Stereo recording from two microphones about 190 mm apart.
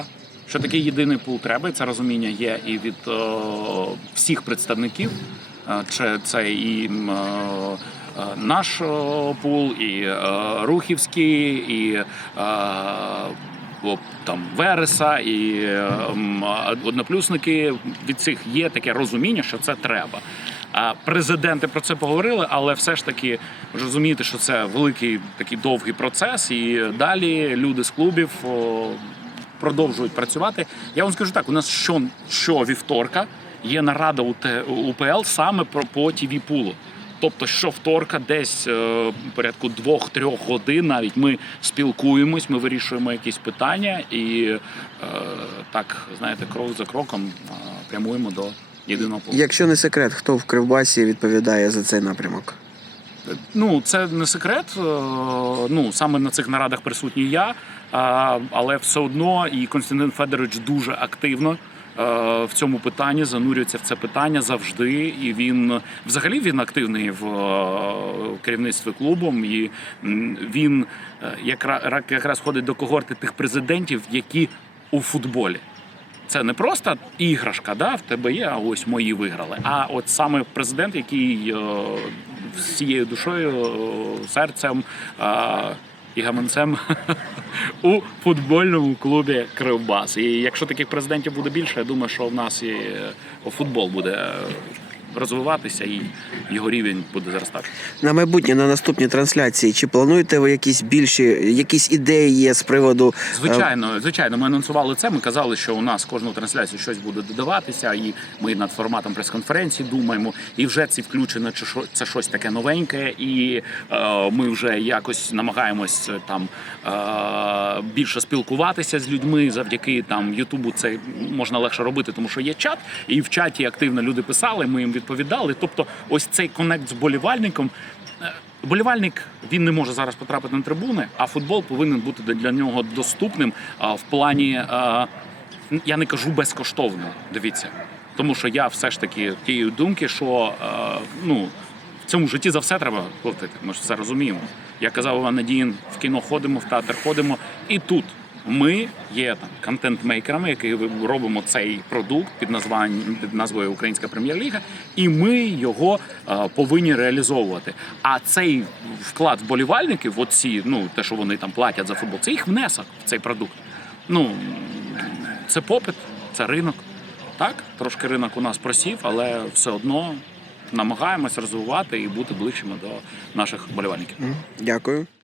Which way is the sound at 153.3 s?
5° right (ahead or behind).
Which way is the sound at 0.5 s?
Centre (ahead or behind).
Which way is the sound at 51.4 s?
25° right (ahead or behind).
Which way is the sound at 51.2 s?
5° right (ahead or behind).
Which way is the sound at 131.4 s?
Centre (ahead or behind).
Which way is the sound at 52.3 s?
Centre (ahead or behind).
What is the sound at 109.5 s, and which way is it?
Speech, 5° right (ahead or behind).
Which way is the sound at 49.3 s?
20° right (ahead or behind).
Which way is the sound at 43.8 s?
5° left (ahead or behind).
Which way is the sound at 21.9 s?
Centre (ahead or behind).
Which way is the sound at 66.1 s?
Centre (ahead or behind).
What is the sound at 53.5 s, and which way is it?
Speech, centre (ahead or behind).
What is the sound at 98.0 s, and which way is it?
Speech, 5° left (ahead or behind).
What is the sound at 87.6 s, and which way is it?
Speech, 5° right (ahead or behind).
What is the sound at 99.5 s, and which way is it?
Speech, 15° right (ahead or behind).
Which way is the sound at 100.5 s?
20° right (ahead or behind).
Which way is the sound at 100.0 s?
Centre (ahead or behind).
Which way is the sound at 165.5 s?
Centre (ahead or behind).